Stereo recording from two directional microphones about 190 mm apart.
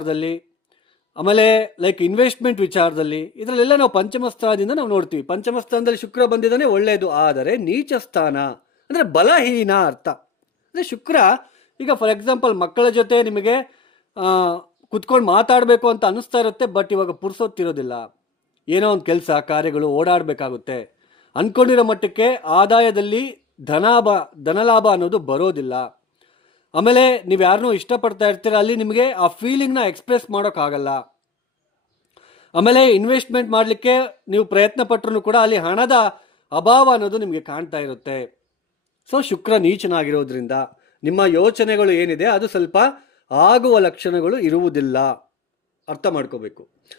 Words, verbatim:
ವಿಚಾರದಲ್ಲಿ, ಆಮೇಲೆ like investment ವಿಚಾರದಲ್ಲಿ, ಇದರಲ್ಲೆಲ್ಲ ನಾವು ಪಂಚಮ ಸ್ಥಾನದಿಂದ ನಾವು ನೋಡ್ತೀವಿ. ಪಂಚಮ ಸ್ಥಾನದಲ್ಲಿ ಶುಕ್ರ ಬಂದಿದ್ದಾನೆ, ಒಳ್ಳೆಯದು. ಆದರೆ ನೀಚ ಸ್ಥಾನ ಅಂದರೆ ಬಲಹೀನ ಅರ್ಥ. ಅಂದರೆ ಶುಕ್ರ ಈಗ ಫಾರ್ ಎಕ್ಸಾಂಪಲ್ ಮಕ್ಕಳ ಜೊತೆ ನಿಮಗೆ ಕುತ್ಕೊಂಡು ಮಾತಾಡಬೇಕು ಅಂತ ಅನ್ನಿಸ್ತಾ ಇರುತ್ತೆ, ಬಟ್ ಇವಾಗ ಪುರ್ಸೊತ್ತಿರೋದಿಲ್ಲ, ಏನೋ ಒಂದು ಕೆಲಸ ಕಾರ್ಯಗಳು ಓಡಾಡಬೇಕಾಗುತ್ತೆ. ಅಂದ್ಕೊಂಡಿರೋ ಮಟ್ಟಕ್ಕೆ ಆದಾಯದಲ್ಲಿ ಧನಾಭ ಧನಲಾಭ ಅನ್ನೋದು ಬರೋದಿಲ್ಲ. ಆಮೇಲೆ ನೀವು ಯಾರನ್ನೂ ಇಷ್ಟಪಡ್ತಾ ಇರ್ತೀರ, ಅಲ್ಲಿ ನಿಮಗೆ ಆ ಫೀಲಿಂಗ್ನ ಎಕ್ಸ್ಪ್ರೆಸ್ ಮಾಡೋಕ್ಕಾಗಲ್ಲ. ಆಮೇಲೆ ಇನ್ವೆಸ್ಟ್ಮೆಂಟ್ ಮಾಡಲಿಕ್ಕೆ ನೀವು ಪ್ರಯತ್ನ ಪಟ್ಟರೂ ಕೂಡ ಅಲ್ಲಿ ಹಣದ ಅಭಾವ ಅನ್ನೋದು ನಿಮಗೆ ಕಾಣ್ತಾ ಇರುತ್ತೆ. ಸೊ ಶುಕ್ರ ನೀಚನಾಗಿರೋದ್ರಿಂದ ನಿಮ್ಮ ಯೋಚನೆಗಳು ಏನಿದೆ ಅದು ಸ್ವಲ್ಪ ಆಗುವ ಲಕ್ಷಣಗಳು ಇರುವುದಿಲ್ಲ, ಅರ್ಥ ಮಾಡ್ಕೋಬೇಕು.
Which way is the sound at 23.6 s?
25° left (ahead or behind).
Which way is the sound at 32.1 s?
30° left (ahead or behind).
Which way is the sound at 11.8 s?
25° left (ahead or behind).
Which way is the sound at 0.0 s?
30° left (ahead or behind).